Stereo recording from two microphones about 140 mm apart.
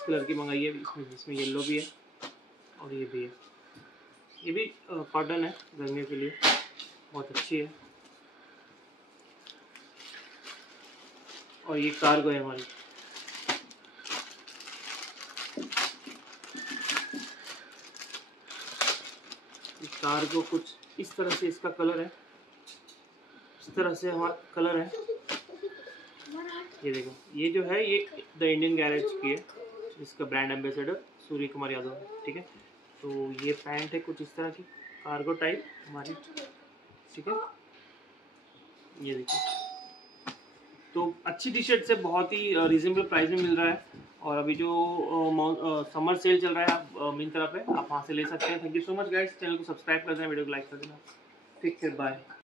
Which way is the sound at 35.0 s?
10° left (ahead or behind).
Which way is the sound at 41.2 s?
25° left (ahead or behind).